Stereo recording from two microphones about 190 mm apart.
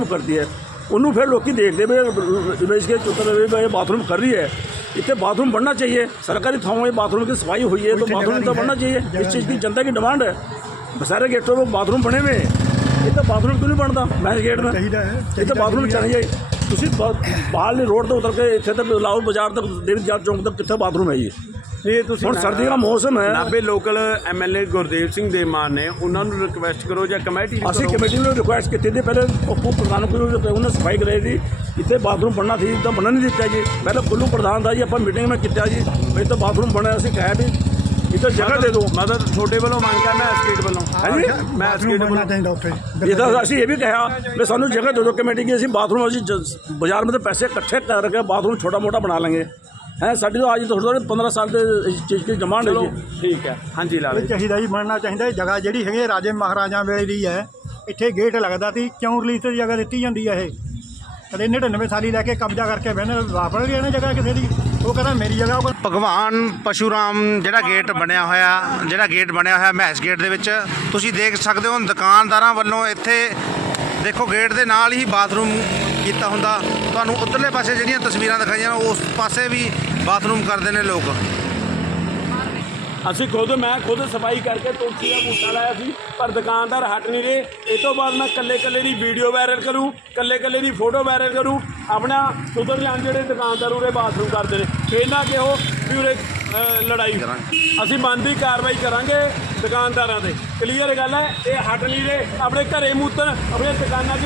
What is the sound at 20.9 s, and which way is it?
Speech, 15° left (ahead or behind).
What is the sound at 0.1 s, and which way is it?
A man's voice, 10° left (ahead or behind).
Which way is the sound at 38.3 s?
10° left (ahead or behind).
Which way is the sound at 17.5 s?
10° left (ahead or behind).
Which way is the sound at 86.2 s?
25° left (ahead or behind).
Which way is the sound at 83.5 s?
35° left (ahead or behind).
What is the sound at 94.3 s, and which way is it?
A man's voice, 30° left (ahead or behind).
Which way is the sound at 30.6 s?
10° left (ahead or behind).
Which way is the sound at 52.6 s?
20° left (ahead or behind).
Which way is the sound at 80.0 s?
Centre (ahead or behind).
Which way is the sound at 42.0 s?
50° left (ahead or behind).